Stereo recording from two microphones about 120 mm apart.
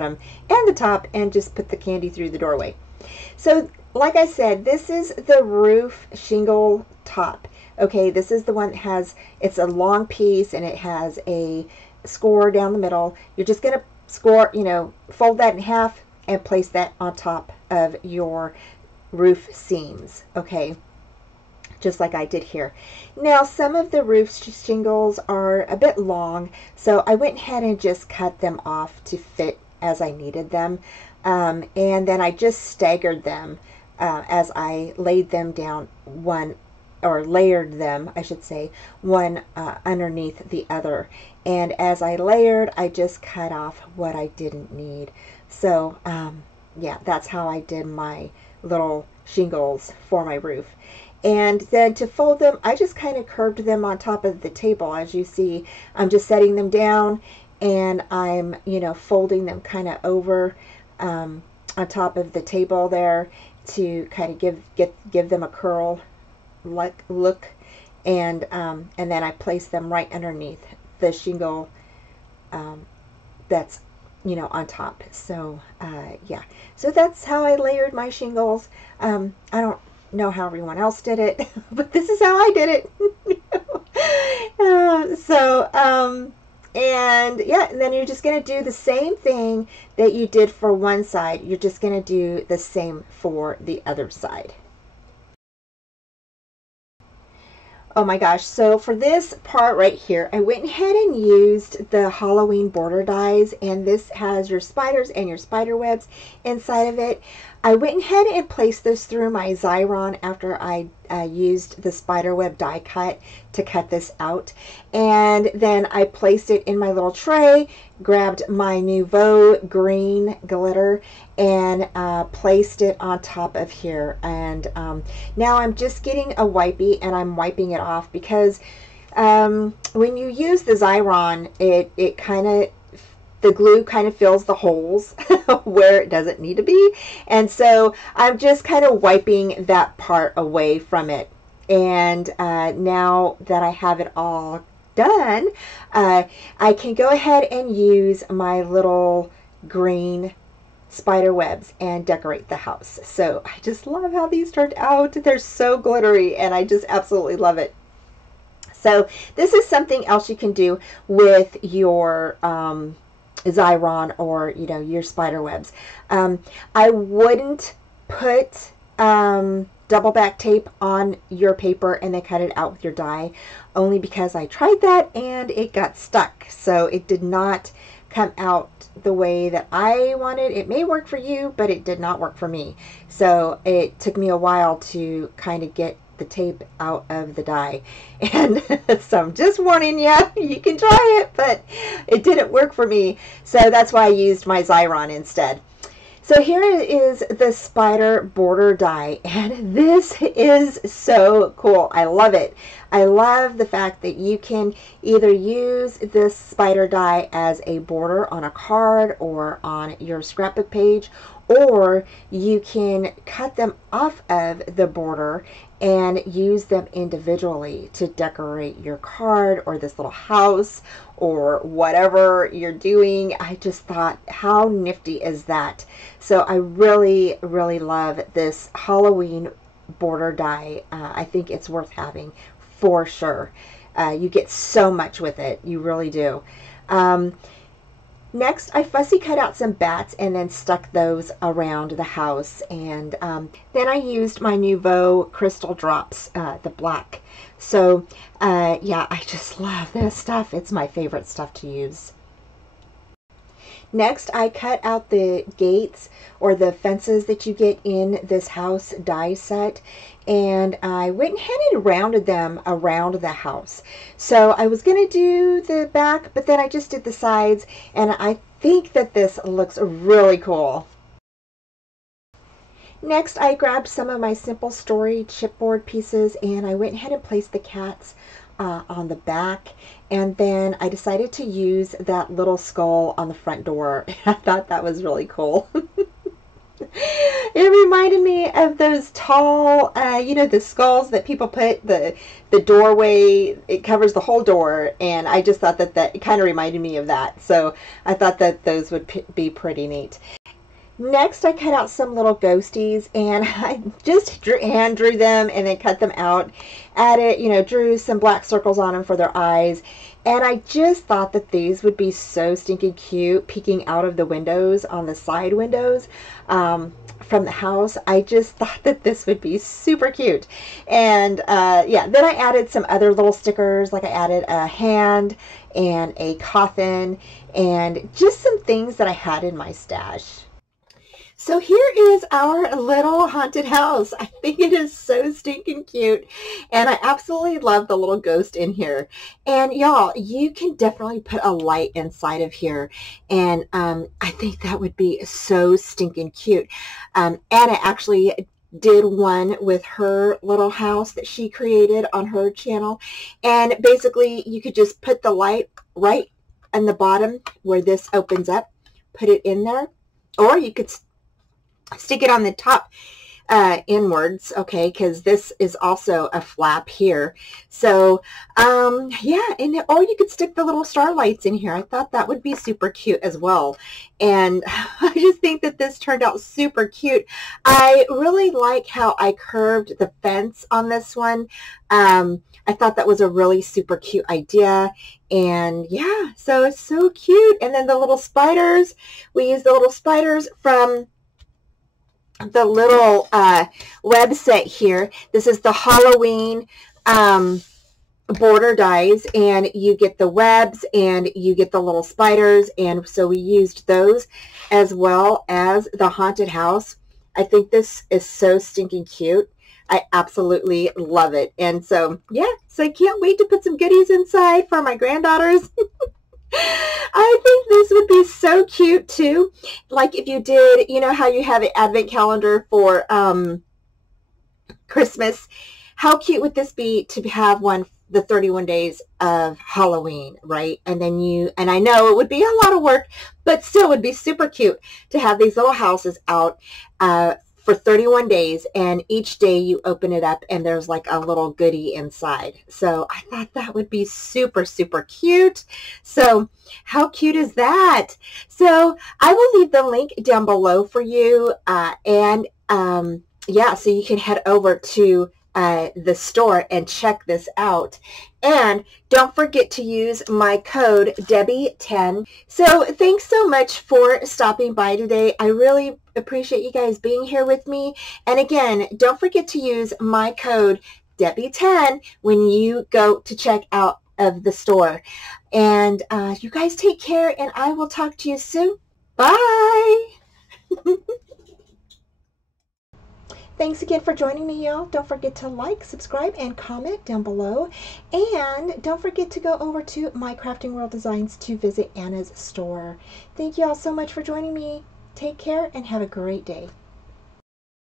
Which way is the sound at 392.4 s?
Centre (ahead or behind).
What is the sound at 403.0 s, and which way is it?
Speech, 5° left (ahead or behind).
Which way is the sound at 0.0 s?
20° left (ahead or behind).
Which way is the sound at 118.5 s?
10° left (ahead or behind).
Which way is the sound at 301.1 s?
15° left (ahead or behind).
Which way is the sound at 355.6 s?
Centre (ahead or behind).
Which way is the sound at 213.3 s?
15° left (ahead or behind).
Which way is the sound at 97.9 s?
20° left (ahead or behind).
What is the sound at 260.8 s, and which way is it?
Speech, 10° left (ahead or behind).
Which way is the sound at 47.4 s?
20° left (ahead or behind).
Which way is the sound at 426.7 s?
5° left (ahead or behind).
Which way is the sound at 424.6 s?
Centre (ahead or behind).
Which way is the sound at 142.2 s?
10° left (ahead or behind).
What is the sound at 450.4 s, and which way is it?
Speech, centre (ahead or behind).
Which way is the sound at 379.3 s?
5° left (ahead or behind).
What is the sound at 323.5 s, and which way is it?
Speech, 35° left (ahead or behind).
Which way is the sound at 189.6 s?
10° left (ahead or behind).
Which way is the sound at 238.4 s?
15° left (ahead or behind).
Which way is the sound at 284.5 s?
15° left (ahead or behind).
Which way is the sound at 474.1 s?
5° left (ahead or behind).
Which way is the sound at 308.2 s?
15° left (ahead or behind).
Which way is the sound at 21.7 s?
20° left (ahead or behind).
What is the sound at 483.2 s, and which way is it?
Speech, 25° left (ahead or behind).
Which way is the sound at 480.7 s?
Centre (ahead or behind).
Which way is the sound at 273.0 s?
15° left (ahead or behind).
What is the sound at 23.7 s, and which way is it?
Speech, 20° left (ahead or behind).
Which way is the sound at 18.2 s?
30° left (ahead or behind).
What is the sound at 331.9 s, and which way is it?
A woman's voice, 5° left (ahead or behind).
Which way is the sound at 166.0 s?
15° left (ahead or behind).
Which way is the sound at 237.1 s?
10° left (ahead or behind).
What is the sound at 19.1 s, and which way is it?
A woman's voice, 20° left (ahead or behind).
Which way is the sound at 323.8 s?
15° left (ahead or behind).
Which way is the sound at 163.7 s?
15° left (ahead or behind).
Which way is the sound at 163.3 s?
15° left (ahead or behind).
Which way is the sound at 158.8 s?
15° left (ahead or behind).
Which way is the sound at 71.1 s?
15° left (ahead or behind).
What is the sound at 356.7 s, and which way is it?
Speech, 5° left (ahead or behind).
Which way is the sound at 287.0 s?
10° left (ahead or behind).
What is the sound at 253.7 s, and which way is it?
Speech, 10° left (ahead or behind).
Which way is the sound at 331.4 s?
10° left (ahead or behind).